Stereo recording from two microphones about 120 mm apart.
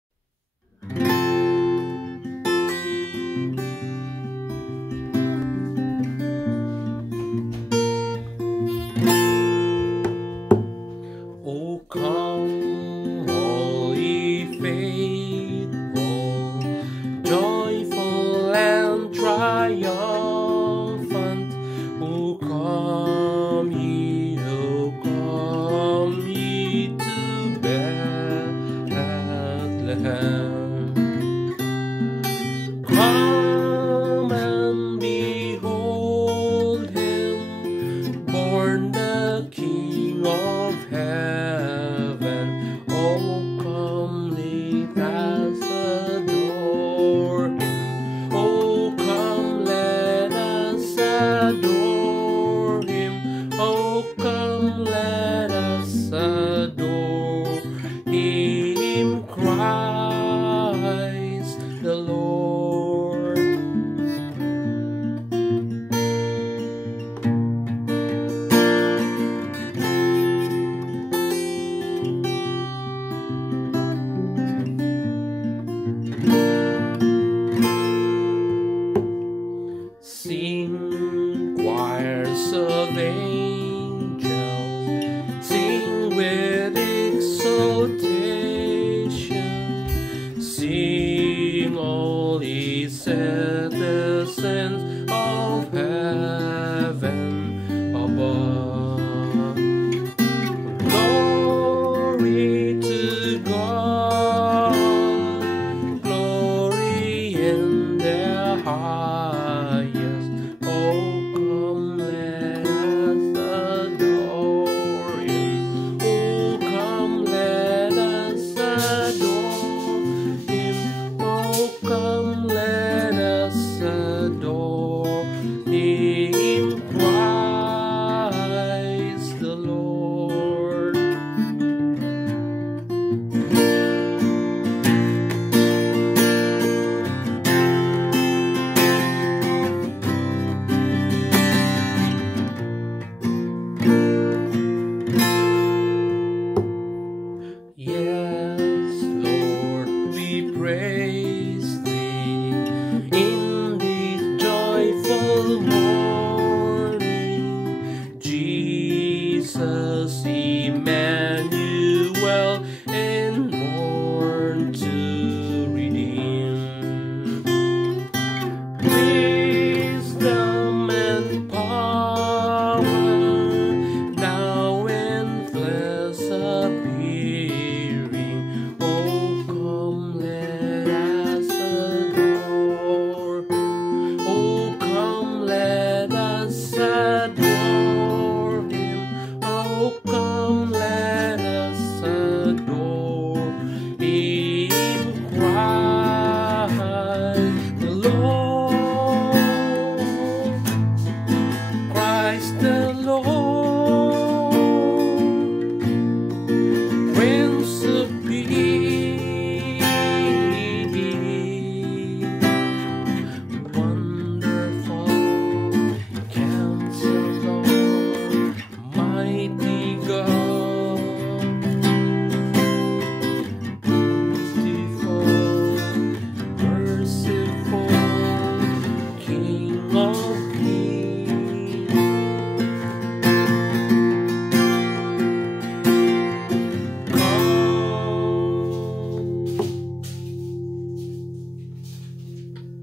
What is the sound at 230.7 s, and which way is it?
Music, 5° left (ahead or behind).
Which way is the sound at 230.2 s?
15° left (ahead or behind).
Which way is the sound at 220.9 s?
15° left (ahead or behind).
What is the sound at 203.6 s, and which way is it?
Music, 20° left (ahead or behind).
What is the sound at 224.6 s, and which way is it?
Music, 5° left (ahead or behind).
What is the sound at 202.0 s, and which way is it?
Music, centre (ahead or behind).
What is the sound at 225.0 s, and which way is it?
Music, 15° left (ahead or behind).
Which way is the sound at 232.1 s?
20° left (ahead or behind).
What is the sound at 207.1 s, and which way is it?
Music, 5° right (ahead or behind).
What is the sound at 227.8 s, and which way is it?
Music, 20° left (ahead or behind).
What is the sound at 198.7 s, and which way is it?
Music, 15° left (ahead or behind).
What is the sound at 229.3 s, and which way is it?
Music, centre (ahead or behind).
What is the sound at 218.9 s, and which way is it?
Music, centre (ahead or behind).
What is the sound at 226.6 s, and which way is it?
Music, centre (ahead or behind).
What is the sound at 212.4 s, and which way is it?
Music, 20° left (ahead or behind).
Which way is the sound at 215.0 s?
15° left (ahead or behind).